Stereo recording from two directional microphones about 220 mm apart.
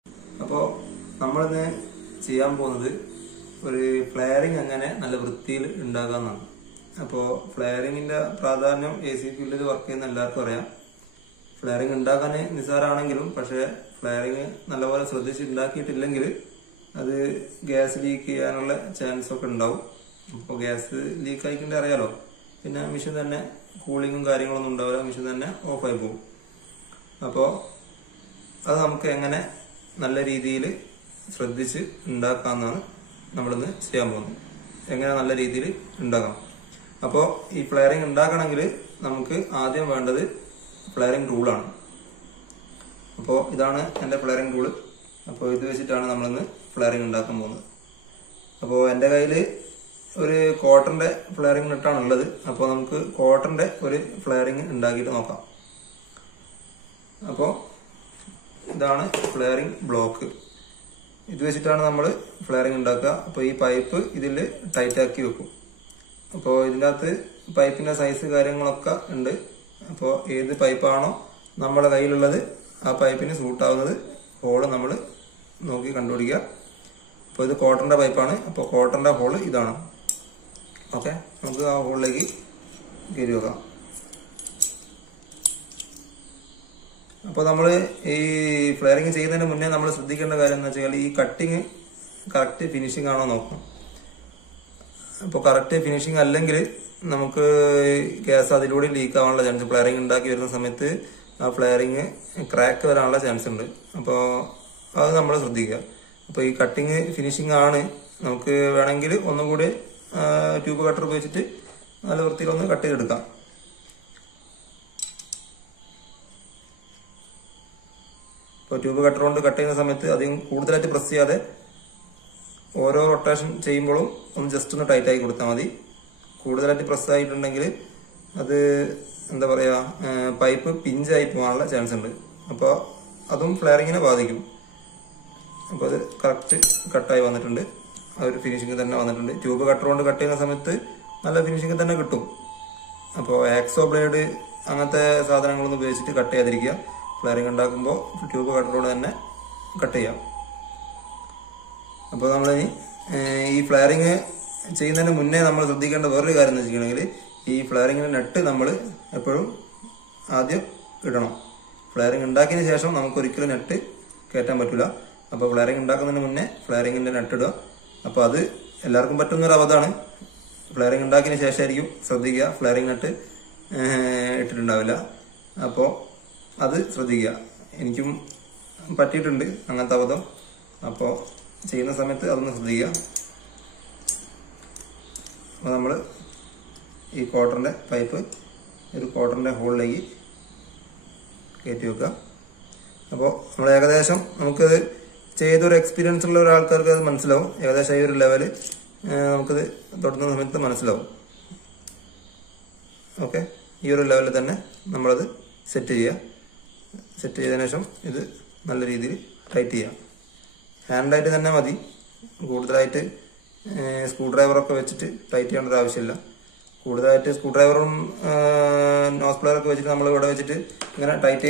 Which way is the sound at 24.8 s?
55° left (ahead or behind).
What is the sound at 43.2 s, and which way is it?
Speech, 55° left (ahead or behind).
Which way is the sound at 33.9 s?
55° left (ahead or behind).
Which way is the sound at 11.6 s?
55° left (ahead or behind).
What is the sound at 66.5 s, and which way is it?
A man's voice, 55° left (ahead or behind).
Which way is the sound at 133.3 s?
60° left (ahead or behind).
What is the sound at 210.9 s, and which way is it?
Speech, 60° left (ahead or behind).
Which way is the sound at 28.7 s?
55° left (ahead or behind).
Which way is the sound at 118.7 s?
60° left (ahead or behind).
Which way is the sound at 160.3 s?
60° left (ahead or behind).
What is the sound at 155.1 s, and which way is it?
A man's voice, 55° left (ahead or behind).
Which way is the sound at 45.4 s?
45° left (ahead or behind).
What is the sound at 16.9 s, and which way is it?
Speech, 55° left (ahead or behind).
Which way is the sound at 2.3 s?
55° left (ahead or behind).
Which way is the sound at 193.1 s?
60° left (ahead or behind).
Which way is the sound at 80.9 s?
55° left (ahead or behind).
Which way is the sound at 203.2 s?
60° left (ahead or behind).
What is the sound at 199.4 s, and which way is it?
Speech, 60° left (ahead or behind).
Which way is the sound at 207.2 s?
55° left (ahead or behind).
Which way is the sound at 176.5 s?
55° left (ahead or behind).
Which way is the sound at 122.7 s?
60° left (ahead or behind).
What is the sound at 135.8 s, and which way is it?
Speech, 60° left (ahead or behind).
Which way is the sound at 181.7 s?
55° left (ahead or behind).